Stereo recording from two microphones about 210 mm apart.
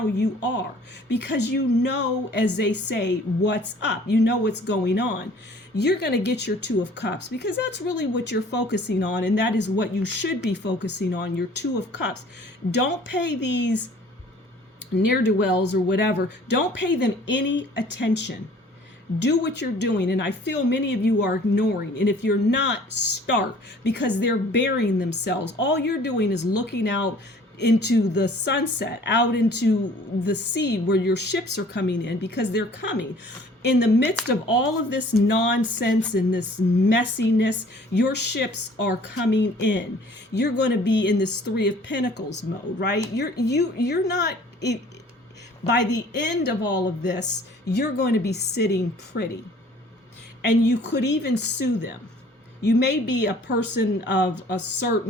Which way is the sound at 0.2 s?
55° left (ahead or behind).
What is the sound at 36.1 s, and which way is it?
A woman's voice, 55° left (ahead or behind).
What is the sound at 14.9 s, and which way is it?
Speech, 55° left (ahead or behind).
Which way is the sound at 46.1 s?
55° left (ahead or behind).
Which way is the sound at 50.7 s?
55° left (ahead or behind).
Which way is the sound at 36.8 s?
55° left (ahead or behind).